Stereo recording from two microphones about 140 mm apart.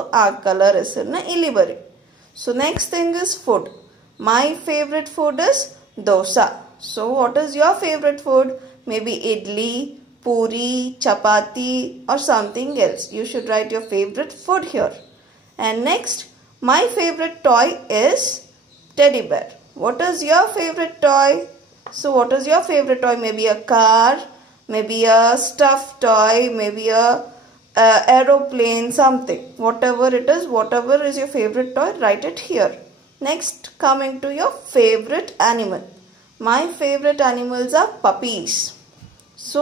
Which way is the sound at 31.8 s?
30° right (ahead or behind).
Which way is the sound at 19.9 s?
25° right (ahead or behind).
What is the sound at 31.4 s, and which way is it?
A woman's voice, 15° right (ahead or behind).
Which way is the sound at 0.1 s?
35° right (ahead or behind).